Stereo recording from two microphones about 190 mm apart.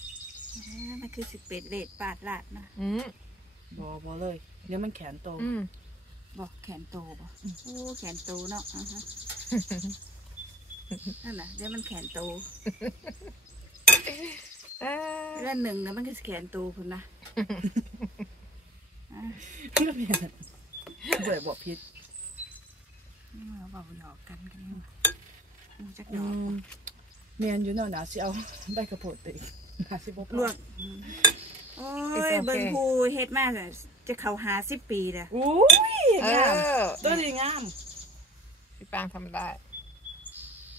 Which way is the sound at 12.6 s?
10° left (ahead or behind).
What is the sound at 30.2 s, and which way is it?
Speech, 15° right (ahead or behind).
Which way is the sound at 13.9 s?
10° left (ahead or behind).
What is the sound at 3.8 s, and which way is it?
Speech, 40° right (ahead or behind).